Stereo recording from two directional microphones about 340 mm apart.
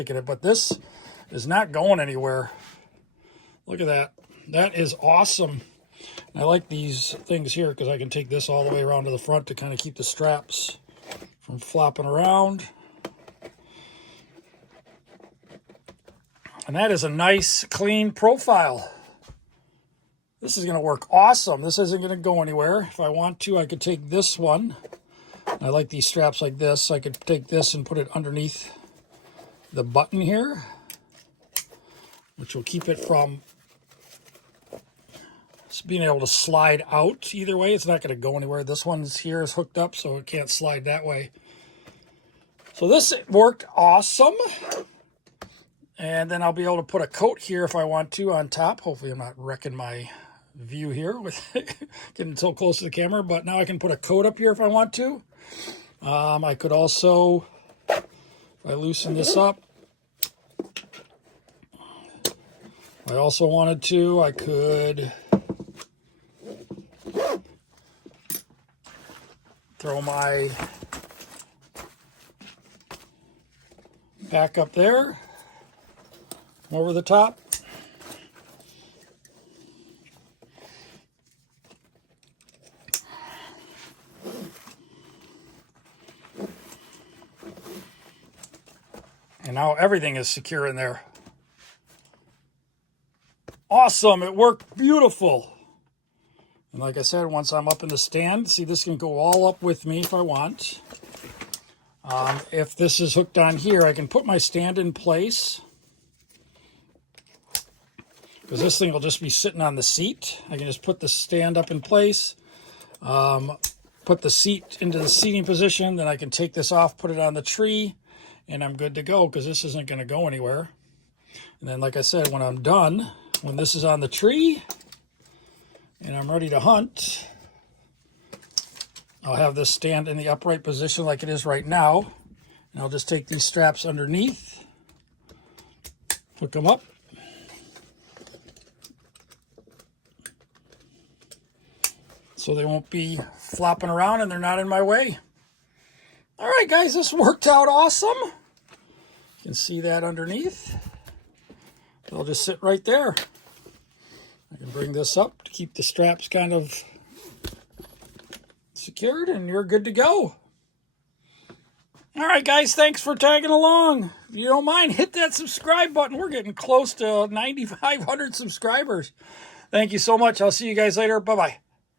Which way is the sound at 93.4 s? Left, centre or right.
Centre.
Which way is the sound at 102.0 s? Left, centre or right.
Centre.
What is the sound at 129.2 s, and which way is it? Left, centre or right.
Speech, centre.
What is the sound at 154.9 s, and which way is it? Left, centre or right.
Speech, centre.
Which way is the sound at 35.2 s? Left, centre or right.
Centre.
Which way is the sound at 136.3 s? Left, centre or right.
Centre.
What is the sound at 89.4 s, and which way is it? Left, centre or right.
Speech, centre.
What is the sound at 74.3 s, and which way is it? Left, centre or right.
Speech, centre.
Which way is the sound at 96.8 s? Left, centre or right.
Centre.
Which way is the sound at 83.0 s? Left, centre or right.
Centre.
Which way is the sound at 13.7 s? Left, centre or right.
Centre.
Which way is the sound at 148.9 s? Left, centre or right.
Centre.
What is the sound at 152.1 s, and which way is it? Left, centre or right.
Speech, centre.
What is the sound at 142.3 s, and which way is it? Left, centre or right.
Speech, centre.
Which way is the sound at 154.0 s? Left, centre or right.
Centre.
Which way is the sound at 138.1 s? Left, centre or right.
Centre.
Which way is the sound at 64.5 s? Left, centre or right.
Centre.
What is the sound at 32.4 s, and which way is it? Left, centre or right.
Speech, left.